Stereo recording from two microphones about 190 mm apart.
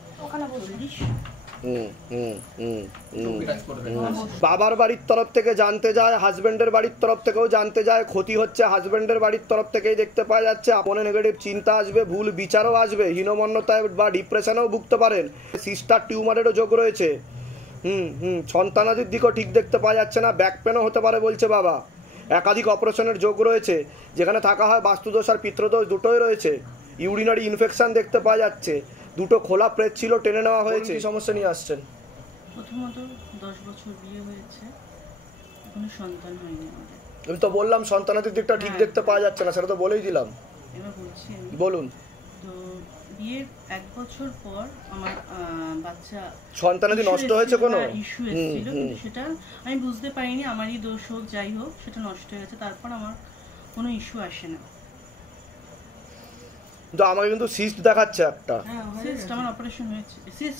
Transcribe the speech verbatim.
বাবার বাড়ির তরফ থেকে জানতে যায়, হাজবেন্ডের বাড়ির তরফ থেকেও জানতে যায়। ক্ষতি হচ্ছে হাজবেন্ডের বাড়ির তরফ থেকেই দেখতে পাওয়া যাচ্ছে। আপনে নেগেটিভ চিন্তা আসবে, ভুল বিচারও আসবে, হীনমন্যতায় বা ডিপ্রেশনেও ভুগতে পারেন। সিস্টার টিউমারেরও যোগ রয়েছে। হুম হুম সন্তানাদির দিকও ঠিক দেখতে পাওয়া যাচ্ছে না। ব্যাক পেনও হতে পারে বলছে বাবা। একাধিক অপারেশনের যোগ রয়েছে, যেখানে থাকা হয় বাস্তুদোষ আর পিতৃদোষ দুটোই রয়েছে। ইউরিনারি ইনফেকশন দেখতে পাওয়া যাচ্ছে। দুটো খোলা প্রেত ছিল, টেনে নেওয়া হয়েছে। কি সমস্যা নিয়ে আসছেন? প্রথমত দশ বছর বিয়ে হয়েছে, কোনো সন্তান হয়নি আমাদের। আমি তো বললাম সন্তানাদির দিকটা ঠিক দেখতে পাওয়া যাচ্ছে না, সেটা তো বলেই দিলাম। এবার বলছি, বলুন। তো বিয়ের এক বছর পর আমার বাচ্চা সন্তানাদি নষ্ট হয়েছে, কোনো ইস্যু এসেছিল, কিন্তু সেটা আমি বুঝতে পারিনি। আমারই দোষ হোক যাই হোক, সেটা নষ্ট হয়ে গেছে। তারপর আমার কোনো ইস্যু আসে না। তো আমাকে কিন্তু সিস্ট দেখাচ্ছে একটা। হ্যাঁ, সিস্ট আমার অপারেশন হয়েছে। সিস্ট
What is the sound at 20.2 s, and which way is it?
A man's voice, 35° right (ahead or behind).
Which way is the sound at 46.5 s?
45° right (ahead or behind).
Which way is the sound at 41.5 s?
45° right (ahead or behind).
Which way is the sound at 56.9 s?
45° right (ahead or behind).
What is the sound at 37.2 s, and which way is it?
A man's voice, 45° right (ahead or behind).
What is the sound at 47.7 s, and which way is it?
Speech, 10° right (ahead or behind).